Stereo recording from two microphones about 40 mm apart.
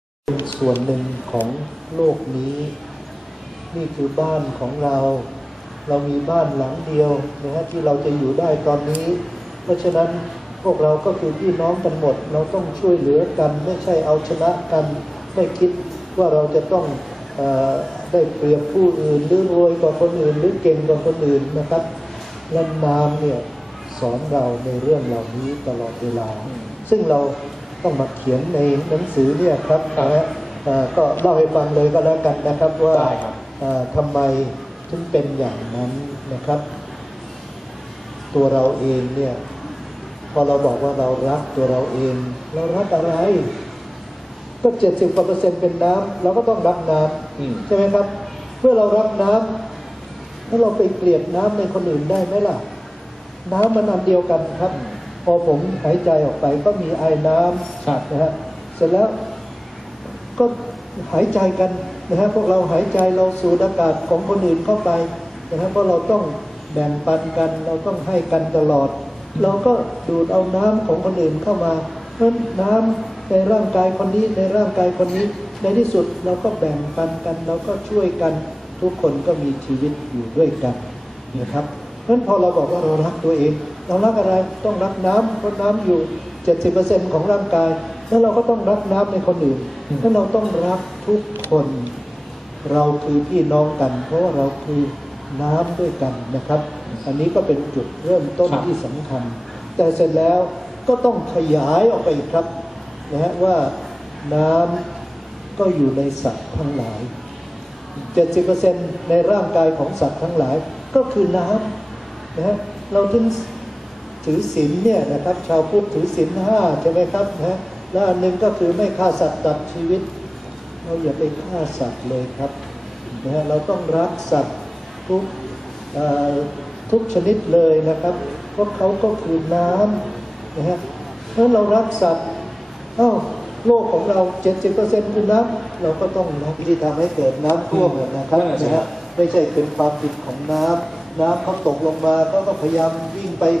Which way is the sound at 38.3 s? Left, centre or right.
Centre.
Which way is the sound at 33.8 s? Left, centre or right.
Centre.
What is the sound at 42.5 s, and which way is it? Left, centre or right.
Speech, centre.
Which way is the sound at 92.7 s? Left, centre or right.
Centre.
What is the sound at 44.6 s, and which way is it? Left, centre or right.
A man's voice, centre.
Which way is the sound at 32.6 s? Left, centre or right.
Left.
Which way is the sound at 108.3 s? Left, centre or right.
Centre.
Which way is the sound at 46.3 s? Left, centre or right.
Centre.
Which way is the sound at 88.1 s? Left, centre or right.
Centre.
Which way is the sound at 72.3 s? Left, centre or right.
Centre.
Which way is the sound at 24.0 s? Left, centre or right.
Centre.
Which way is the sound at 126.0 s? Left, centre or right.
Centre.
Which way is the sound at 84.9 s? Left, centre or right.
Centre.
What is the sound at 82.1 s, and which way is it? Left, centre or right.
Speech, centre.